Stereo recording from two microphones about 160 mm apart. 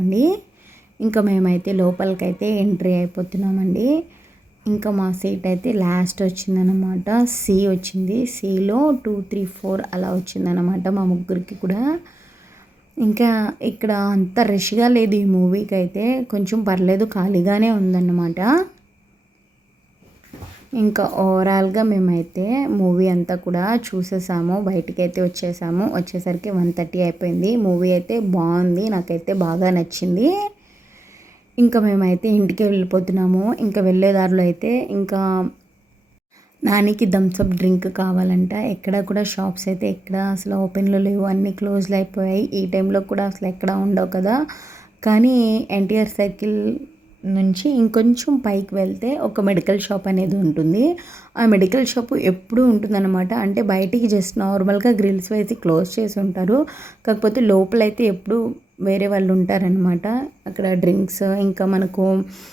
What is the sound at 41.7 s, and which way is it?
A woman's voice, 15° right (ahead or behind).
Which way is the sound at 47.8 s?
20° right (ahead or behind).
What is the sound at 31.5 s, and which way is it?
Speech, 15° right (ahead or behind).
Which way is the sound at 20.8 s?
20° right (ahead or behind).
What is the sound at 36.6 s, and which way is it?
Speech, 20° right (ahead or behind).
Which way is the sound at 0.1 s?
20° right (ahead or behind).